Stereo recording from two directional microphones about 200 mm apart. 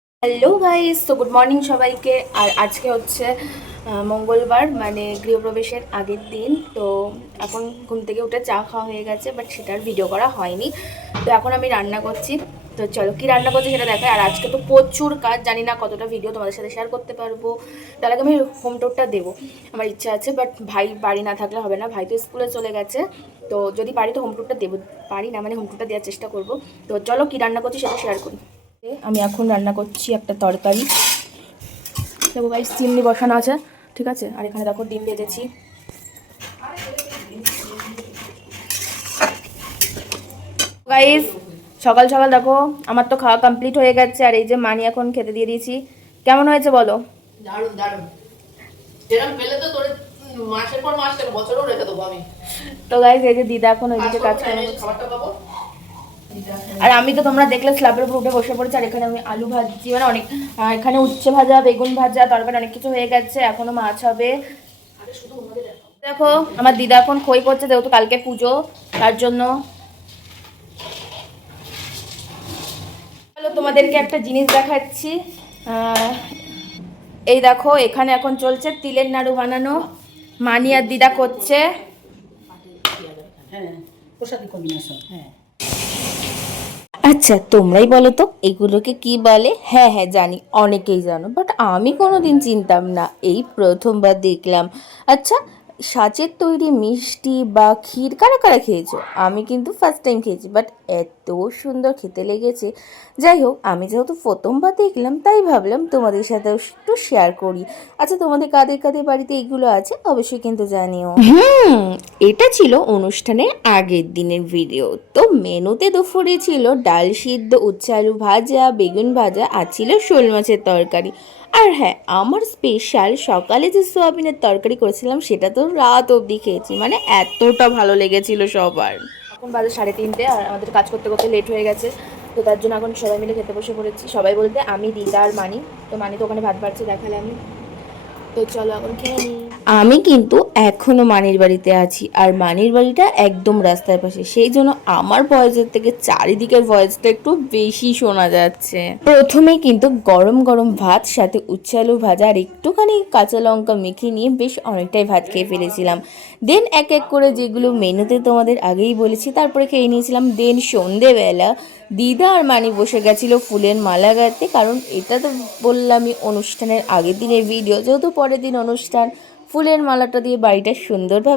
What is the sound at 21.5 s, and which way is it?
A woman's voice, centre (ahead or behind).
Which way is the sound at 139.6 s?
45° left (ahead or behind).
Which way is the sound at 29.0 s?
25° right (ahead or behind).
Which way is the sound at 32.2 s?
25° right (ahead or behind).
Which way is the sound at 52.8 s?
5° left (ahead or behind).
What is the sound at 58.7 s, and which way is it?
A woman's voice, 15° left (ahead or behind).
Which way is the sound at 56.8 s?
5° right (ahead or behind).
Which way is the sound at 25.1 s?
Centre (ahead or behind).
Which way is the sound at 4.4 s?
Centre (ahead or behind).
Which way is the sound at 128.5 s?
40° left (ahead or behind).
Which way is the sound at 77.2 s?
Centre (ahead or behind).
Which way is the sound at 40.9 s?
5° left (ahead or behind).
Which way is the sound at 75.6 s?
Centre (ahead or behind).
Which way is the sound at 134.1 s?
5° right (ahead or behind).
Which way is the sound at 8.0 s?
Centre (ahead or behind).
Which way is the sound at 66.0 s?
5° left (ahead or behind).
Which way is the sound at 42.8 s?
10° left (ahead or behind).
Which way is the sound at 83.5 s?
50° right (ahead or behind).